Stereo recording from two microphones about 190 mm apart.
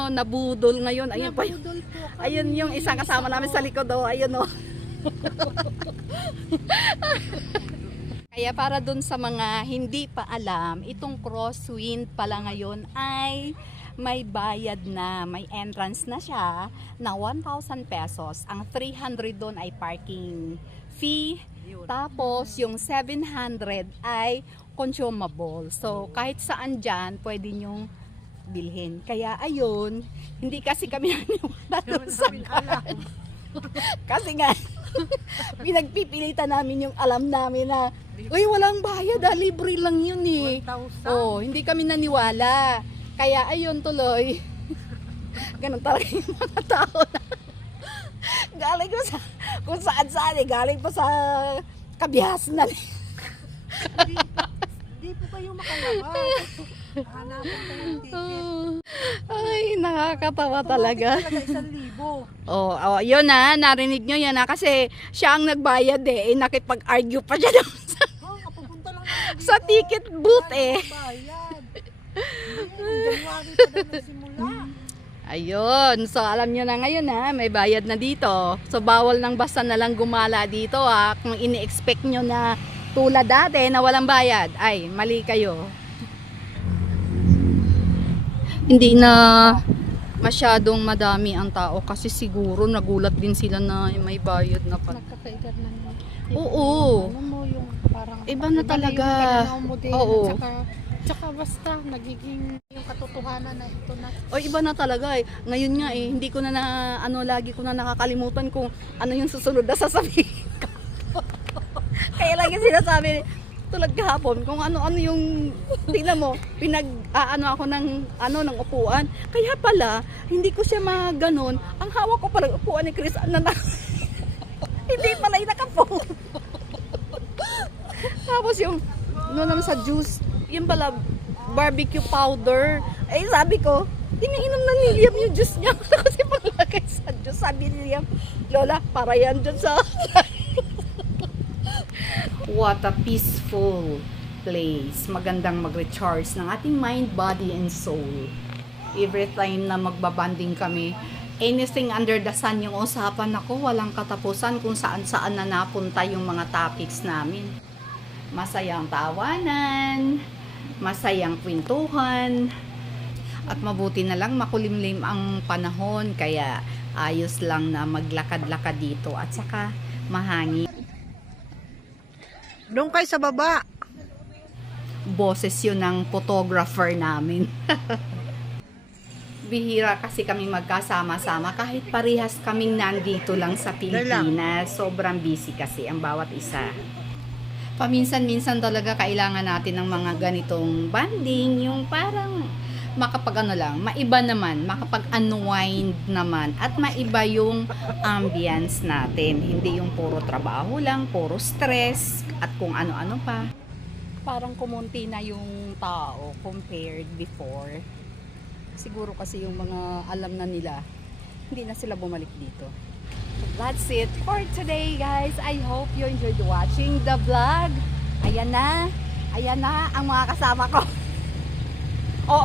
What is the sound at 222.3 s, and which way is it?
Speech, 5° right (ahead or behind).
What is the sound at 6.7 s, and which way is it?
Speech, 10° right (ahead or behind).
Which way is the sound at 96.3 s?
5° right (ahead or behind).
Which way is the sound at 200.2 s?
Centre (ahead or behind).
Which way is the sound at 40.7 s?
10° right (ahead or behind).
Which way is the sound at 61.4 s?
10° left (ahead or behind).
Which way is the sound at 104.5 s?
5° right (ahead or behind).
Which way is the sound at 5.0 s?
40° left (ahead or behind).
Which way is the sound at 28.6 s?
10° left (ahead or behind).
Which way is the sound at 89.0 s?
Centre (ahead or behind).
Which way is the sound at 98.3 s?
Centre (ahead or behind).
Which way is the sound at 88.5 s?
5° left (ahead or behind).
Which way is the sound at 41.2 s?
15° left (ahead or behind).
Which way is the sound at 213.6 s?
Centre (ahead or behind).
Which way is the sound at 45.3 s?
15° left (ahead or behind).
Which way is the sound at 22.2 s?
15° left (ahead or behind).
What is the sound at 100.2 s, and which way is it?
A woman's voice, 65° left (ahead or behind).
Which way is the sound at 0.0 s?
5° right (ahead or behind).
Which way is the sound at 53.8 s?
Centre (ahead or behind).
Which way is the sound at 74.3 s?
15° left (ahead or behind).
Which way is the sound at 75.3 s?
5° right (ahead or behind).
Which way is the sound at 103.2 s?
20° left (ahead or behind).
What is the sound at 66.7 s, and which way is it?
A woman's voice, centre (ahead or behind).